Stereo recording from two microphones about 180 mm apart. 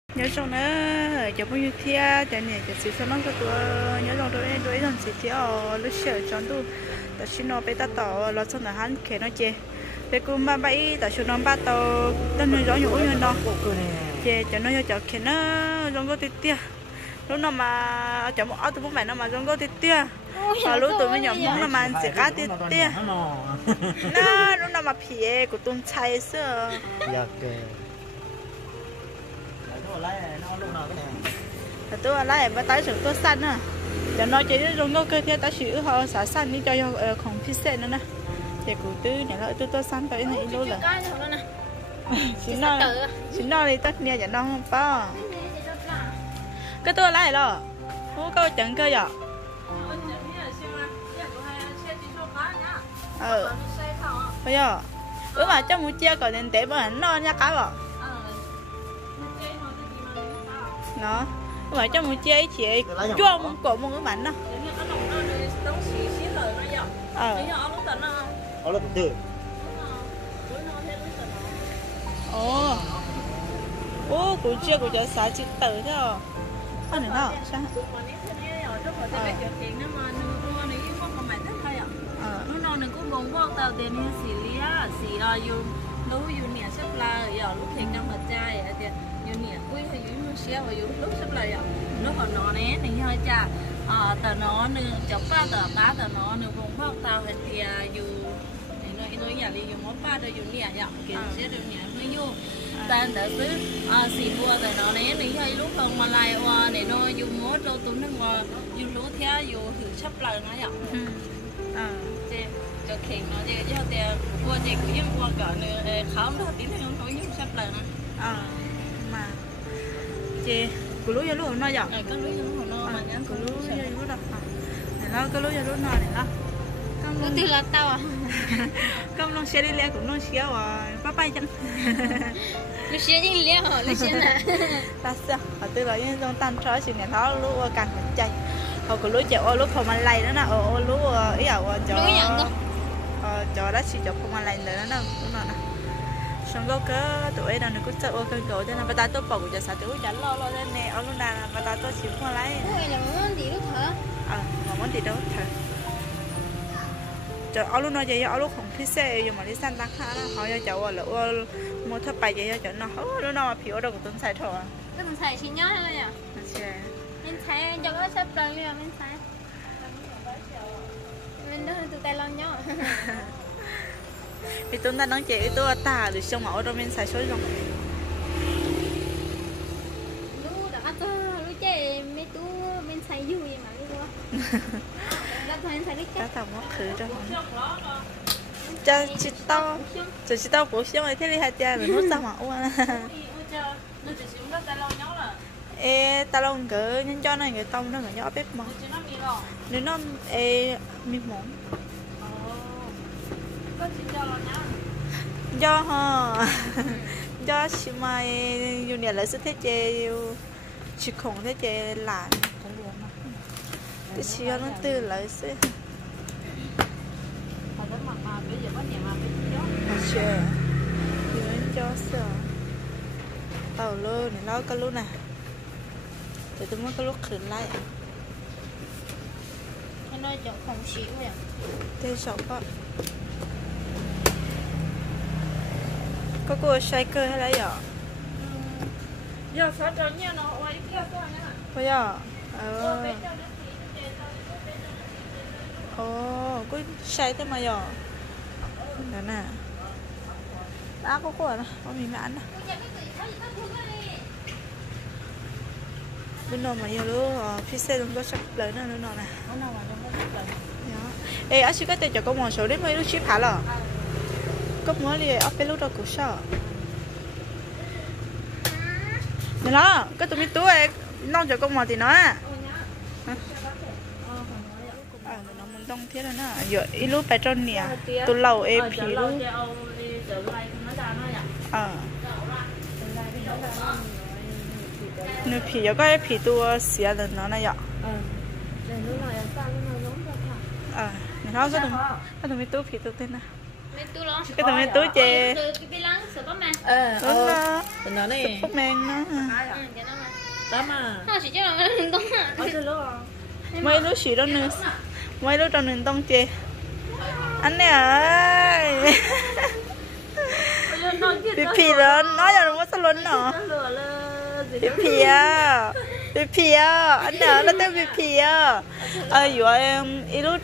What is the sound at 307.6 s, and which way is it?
Speech, 15° right (ahead or behind).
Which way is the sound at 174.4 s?
15° right (ahead or behind).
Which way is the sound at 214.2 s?
15° right (ahead or behind).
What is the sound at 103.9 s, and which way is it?
Speech, 65° right (ahead or behind).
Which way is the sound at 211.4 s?
15° right (ahead or behind).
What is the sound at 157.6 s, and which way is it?
Speech, 10° right (ahead or behind).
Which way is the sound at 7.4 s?
15° right (ahead or behind).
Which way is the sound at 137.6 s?
20° right (ahead or behind).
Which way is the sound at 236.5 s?
10° right (ahead or behind).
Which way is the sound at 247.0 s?
5° left (ahead or behind).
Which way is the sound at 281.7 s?
10° right (ahead or behind).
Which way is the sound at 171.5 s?
40° left (ahead or behind).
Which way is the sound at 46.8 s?
25° right (ahead or behind).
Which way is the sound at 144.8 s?
Centre (ahead or behind).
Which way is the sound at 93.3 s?
70° right (ahead or behind).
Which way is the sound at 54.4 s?
20° right (ahead or behind).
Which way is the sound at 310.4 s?
15° right (ahead or behind).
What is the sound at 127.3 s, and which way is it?
A woman's voice, 45° right (ahead or behind).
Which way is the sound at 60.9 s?
25° right (ahead or behind).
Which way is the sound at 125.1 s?
10° right (ahead or behind).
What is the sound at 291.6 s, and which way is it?
Speech, 15° right (ahead or behind).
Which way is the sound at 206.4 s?
15° right (ahead or behind).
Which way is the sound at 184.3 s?
20° right (ahead or behind).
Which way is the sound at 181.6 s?
55° left (ahead or behind).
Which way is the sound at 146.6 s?
15° right (ahead or behind).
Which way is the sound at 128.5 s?
10° right (ahead or behind).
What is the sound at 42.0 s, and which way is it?
Speech, 30° right (ahead or behind).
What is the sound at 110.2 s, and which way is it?
Speech, 55° right (ahead or behind).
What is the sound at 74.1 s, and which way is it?
Speech, 40° right (ahead or behind).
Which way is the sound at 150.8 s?
10° right (ahead or behind).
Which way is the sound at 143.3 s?
20° right (ahead or behind).